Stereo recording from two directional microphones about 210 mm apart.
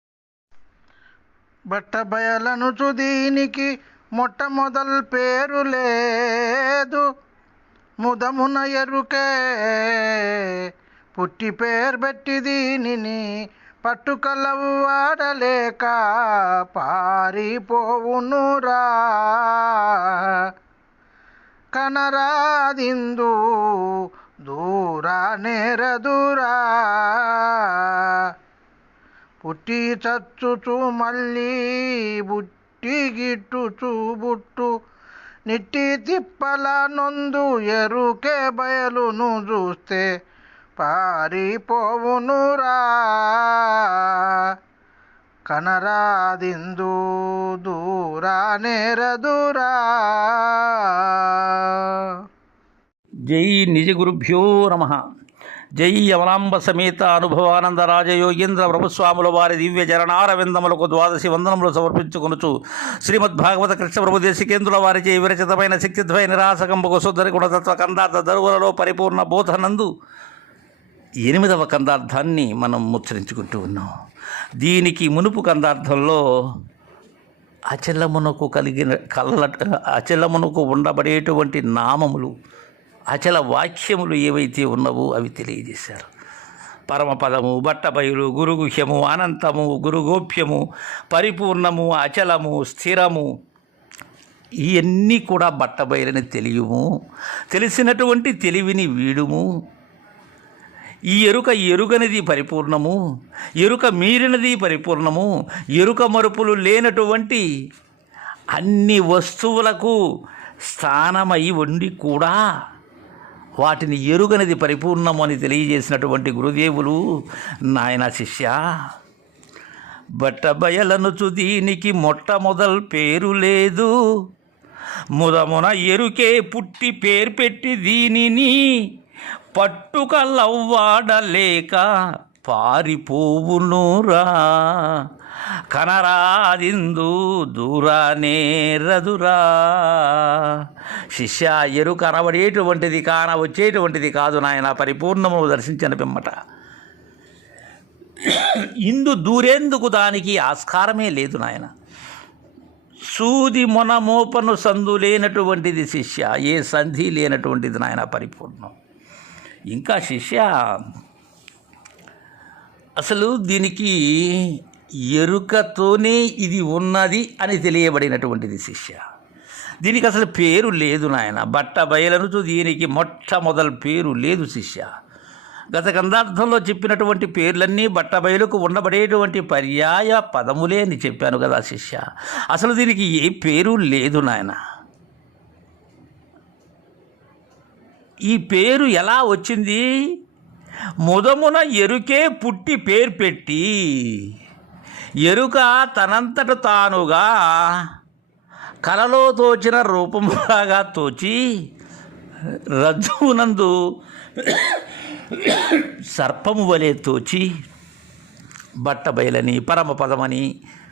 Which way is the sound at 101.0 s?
35° right (ahead or behind).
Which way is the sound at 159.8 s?
30° right (ahead or behind).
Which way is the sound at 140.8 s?
30° right (ahead or behind).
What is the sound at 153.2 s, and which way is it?
Speech, 40° right (ahead or behind).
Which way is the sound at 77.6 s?
35° right (ahead or behind).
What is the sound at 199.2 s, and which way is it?
A man's voice, 30° right (ahead or behind).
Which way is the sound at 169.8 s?
30° right (ahead or behind).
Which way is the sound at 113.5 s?
35° right (ahead or behind).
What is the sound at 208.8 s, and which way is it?
A man's voice, 30° right (ahead or behind).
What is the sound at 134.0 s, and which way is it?
Mantra, 35° right (ahead or behind).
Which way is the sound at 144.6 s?
25° right (ahead or behind).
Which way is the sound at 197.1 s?
25° right (ahead or behind).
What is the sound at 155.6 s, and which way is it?
Speech, 90° right.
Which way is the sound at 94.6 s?
30° right (ahead or behind).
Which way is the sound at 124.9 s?
40° right (ahead or behind).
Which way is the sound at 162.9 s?
30° right (ahead or behind).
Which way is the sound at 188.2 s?
30° right (ahead or behind).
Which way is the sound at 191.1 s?
35° right (ahead or behind).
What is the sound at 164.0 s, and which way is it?
Speech, 25° right (ahead or behind).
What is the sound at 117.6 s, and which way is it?
Mantra, 35° right (ahead or behind).